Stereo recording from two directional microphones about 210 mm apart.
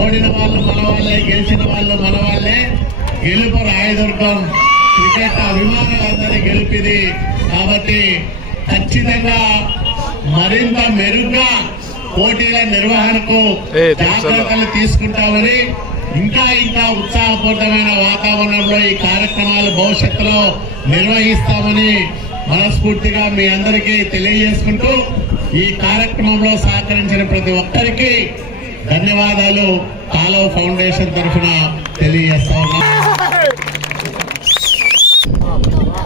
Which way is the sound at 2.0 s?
55° right (ahead or behind).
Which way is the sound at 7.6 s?
60° right (ahead or behind).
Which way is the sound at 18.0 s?
55° right (ahead or behind).